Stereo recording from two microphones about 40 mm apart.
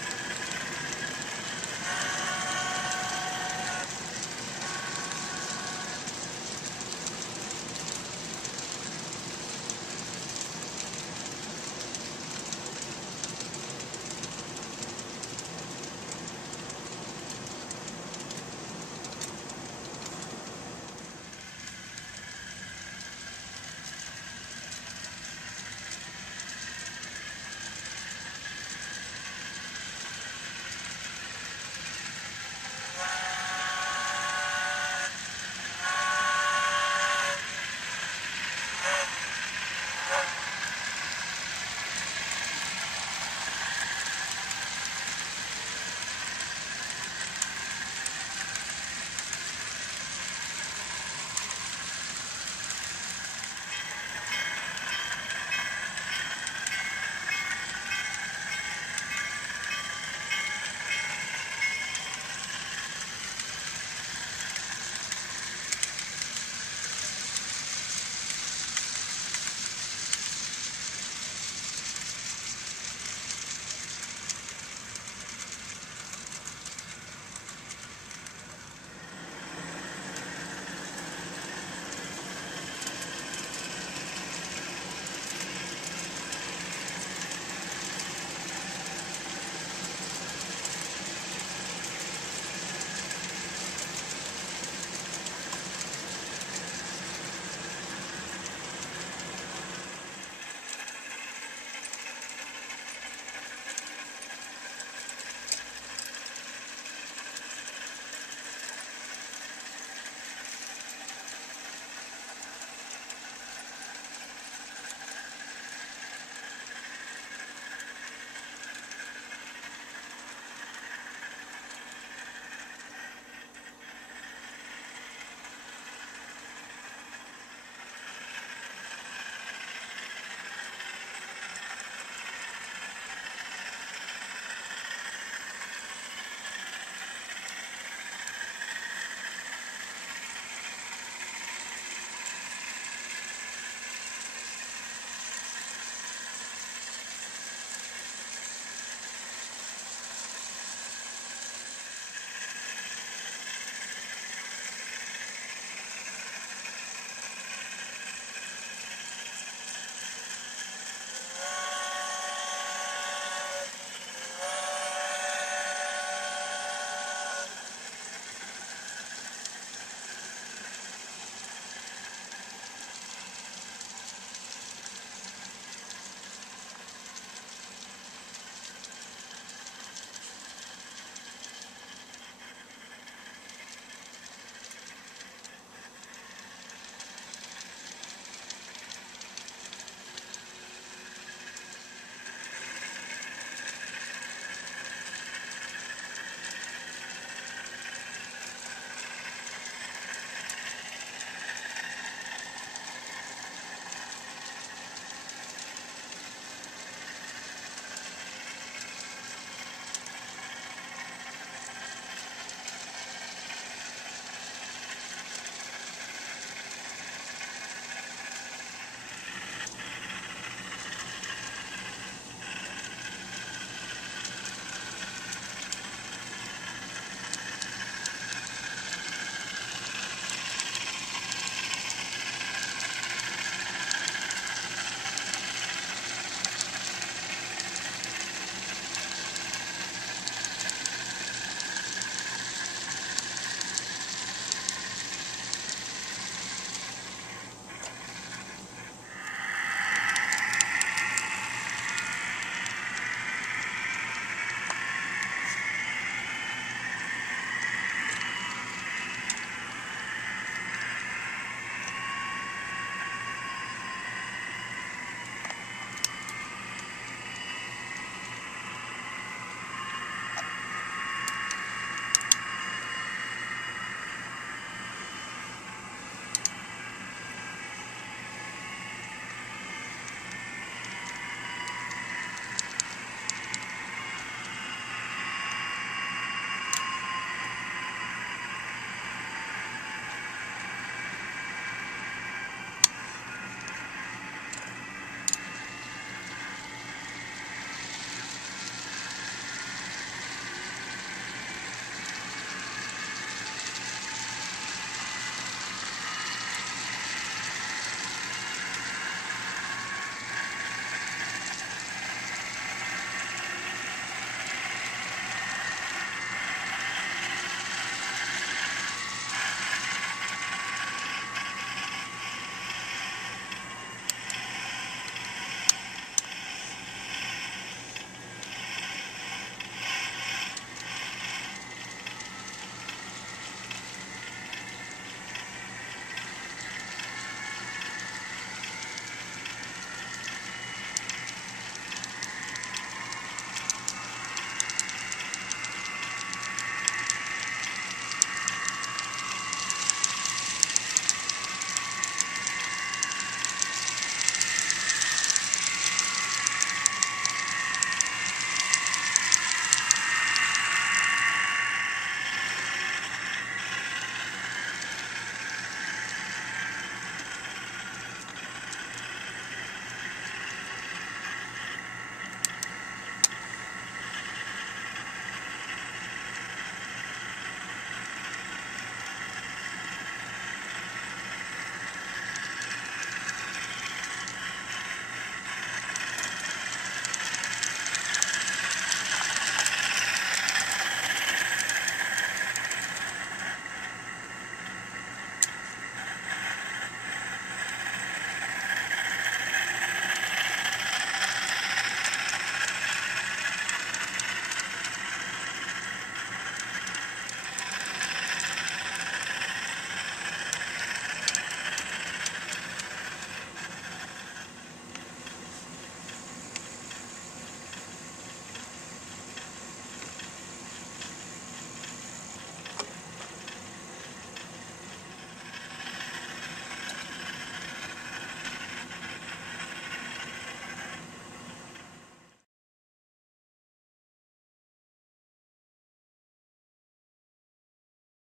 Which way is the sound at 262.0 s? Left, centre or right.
Centre.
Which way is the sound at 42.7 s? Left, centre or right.
Centre.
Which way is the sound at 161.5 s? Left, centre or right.
Centre.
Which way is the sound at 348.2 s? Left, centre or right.
Centre.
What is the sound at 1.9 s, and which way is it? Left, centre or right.
Music, centre.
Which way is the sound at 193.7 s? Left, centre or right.
Left.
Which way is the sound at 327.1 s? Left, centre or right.
Centre.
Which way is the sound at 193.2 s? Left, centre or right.
Left.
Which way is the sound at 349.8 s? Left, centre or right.
Centre.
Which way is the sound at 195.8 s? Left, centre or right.
Left.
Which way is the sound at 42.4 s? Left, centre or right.
Centre.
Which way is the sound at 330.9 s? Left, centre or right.
Centre.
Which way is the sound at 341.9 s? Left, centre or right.
Centre.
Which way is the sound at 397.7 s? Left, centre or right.
Right.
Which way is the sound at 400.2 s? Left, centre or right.
Right.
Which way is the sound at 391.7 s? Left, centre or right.
Right.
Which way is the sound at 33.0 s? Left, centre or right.
Left.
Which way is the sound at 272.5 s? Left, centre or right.
Centre.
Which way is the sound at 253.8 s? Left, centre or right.
Centre.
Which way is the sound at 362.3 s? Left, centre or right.
Centre.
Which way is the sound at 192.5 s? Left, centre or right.
Left.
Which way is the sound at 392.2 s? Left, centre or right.
Right.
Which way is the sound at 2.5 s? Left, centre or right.
Centre.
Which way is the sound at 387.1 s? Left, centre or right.
Centre.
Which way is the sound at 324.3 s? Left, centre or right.
Centre.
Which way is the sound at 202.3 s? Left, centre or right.
Centre.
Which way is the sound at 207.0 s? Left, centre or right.
Centre.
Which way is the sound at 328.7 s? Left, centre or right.
Centre.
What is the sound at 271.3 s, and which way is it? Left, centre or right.
Splinter, centre.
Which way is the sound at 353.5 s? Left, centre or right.
Centre.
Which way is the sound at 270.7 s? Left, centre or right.
Centre.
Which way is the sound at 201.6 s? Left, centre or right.
Centre.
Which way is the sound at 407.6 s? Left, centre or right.
Right.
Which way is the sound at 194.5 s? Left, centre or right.
Left.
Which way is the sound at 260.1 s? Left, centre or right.
Centre.